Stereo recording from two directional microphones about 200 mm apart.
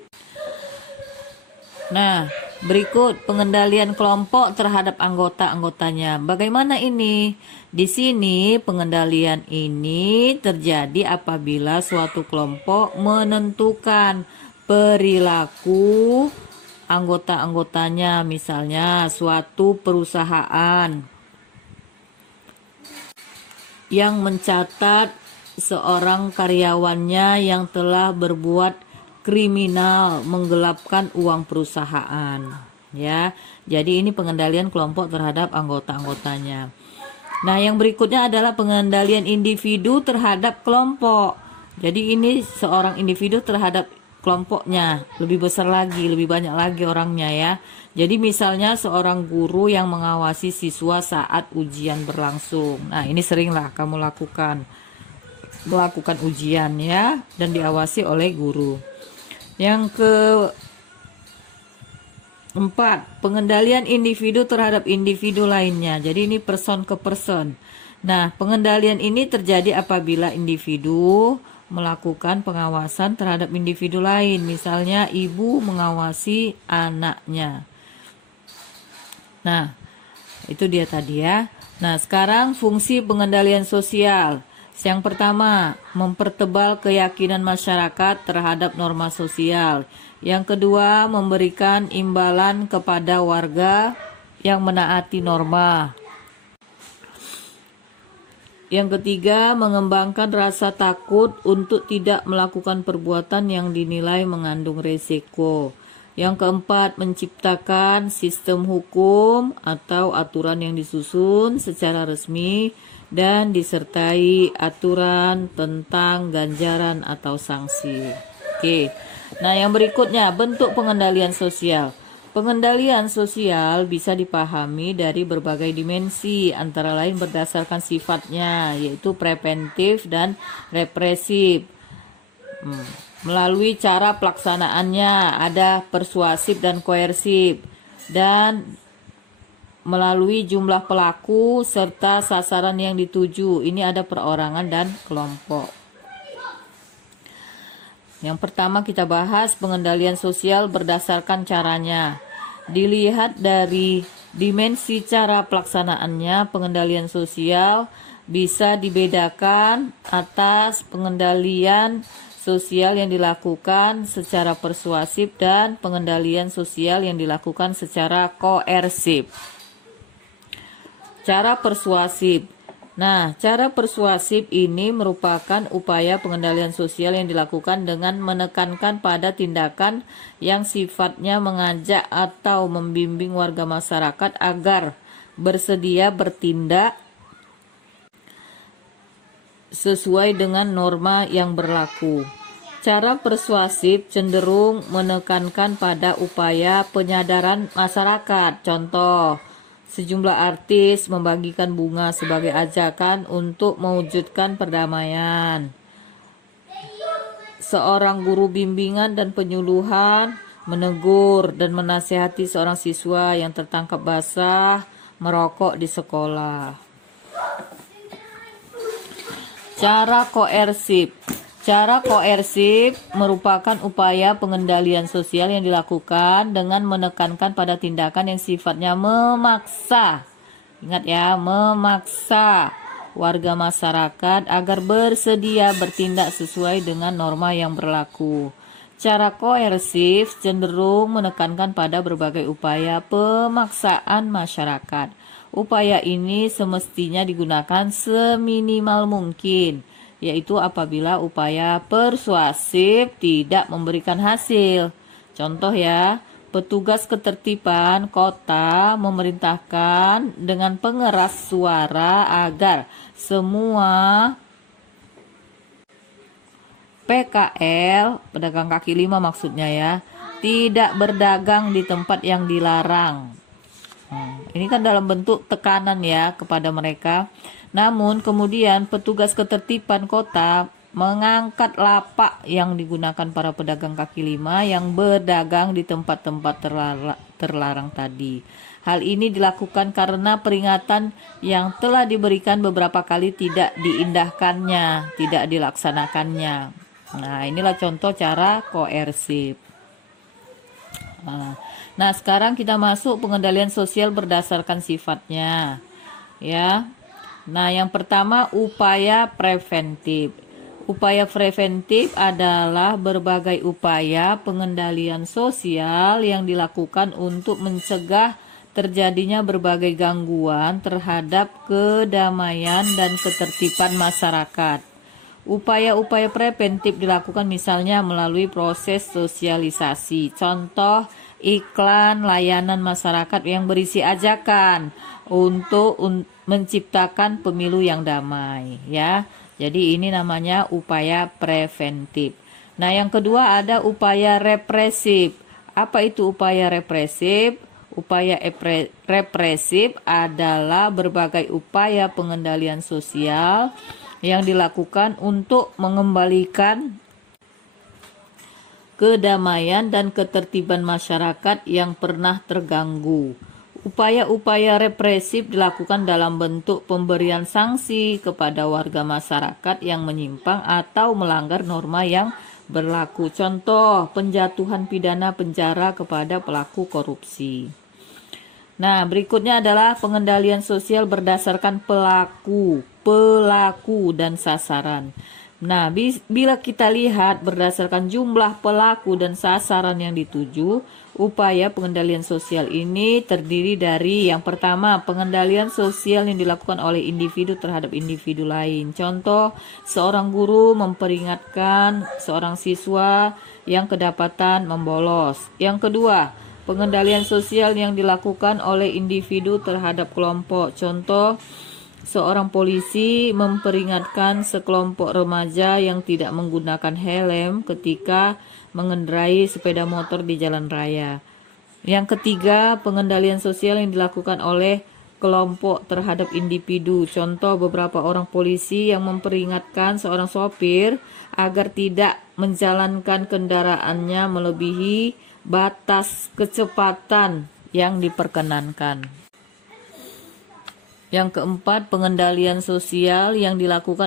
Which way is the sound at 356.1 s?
45° left (ahead or behind).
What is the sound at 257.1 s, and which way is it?
Speech, 40° left (ahead or behind).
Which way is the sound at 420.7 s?
40° left (ahead or behind).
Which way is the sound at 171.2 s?
40° left (ahead or behind).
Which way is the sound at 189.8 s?
35° left (ahead or behind).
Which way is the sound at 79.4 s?
45° left (ahead or behind).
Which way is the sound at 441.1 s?
40° left (ahead or behind).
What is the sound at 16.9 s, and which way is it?
Speech, 45° left (ahead or behind).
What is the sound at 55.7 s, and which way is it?
Speech, 45° left (ahead or behind).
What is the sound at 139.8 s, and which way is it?
A woman's voice, 35° left (ahead or behind).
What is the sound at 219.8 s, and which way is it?
Speech, 30° left (ahead or behind).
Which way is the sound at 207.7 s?
40° left (ahead or behind).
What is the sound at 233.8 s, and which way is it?
Speech, 35° left (ahead or behind).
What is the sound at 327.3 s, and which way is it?
A woman's voice, 40° left (ahead or behind).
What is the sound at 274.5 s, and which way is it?
Speech, 40° left (ahead or behind).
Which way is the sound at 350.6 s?
45° left (ahead or behind).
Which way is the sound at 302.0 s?
40° left (ahead or behind).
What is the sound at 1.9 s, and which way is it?
Speech, 40° left (ahead or behind).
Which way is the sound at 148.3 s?
40° left (ahead or behind).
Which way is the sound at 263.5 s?
25° left (ahead or behind).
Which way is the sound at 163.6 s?
40° left (ahead or behind).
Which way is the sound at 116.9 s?
40° left (ahead or behind).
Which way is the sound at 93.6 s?
45° left (ahead or behind).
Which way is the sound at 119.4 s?
35° left (ahead or behind).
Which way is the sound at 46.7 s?
40° left (ahead or behind).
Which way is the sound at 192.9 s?
35° left (ahead or behind).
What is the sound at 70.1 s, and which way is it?
Speech, 40° left (ahead or behind).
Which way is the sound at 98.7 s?
40° left (ahead or behind).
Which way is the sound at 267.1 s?
40° left (ahead or behind).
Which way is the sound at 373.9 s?
30° left (ahead or behind).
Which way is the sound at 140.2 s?
35° left (ahead or behind).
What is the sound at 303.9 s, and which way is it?
A woman's voice, 40° left (ahead or behind).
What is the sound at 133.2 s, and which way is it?
A woman's voice, 35° left (ahead or behind).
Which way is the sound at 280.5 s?
40° left (ahead or behind).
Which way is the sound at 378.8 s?
40° left (ahead or behind).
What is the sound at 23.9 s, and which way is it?
Speech, 40° left (ahead or behind).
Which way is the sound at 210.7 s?
35° left (ahead or behind).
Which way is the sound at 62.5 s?
40° left (ahead or behind).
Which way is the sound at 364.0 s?
35° left (ahead or behind).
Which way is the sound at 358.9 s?
35° left (ahead or behind).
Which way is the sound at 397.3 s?
35° left (ahead or behind).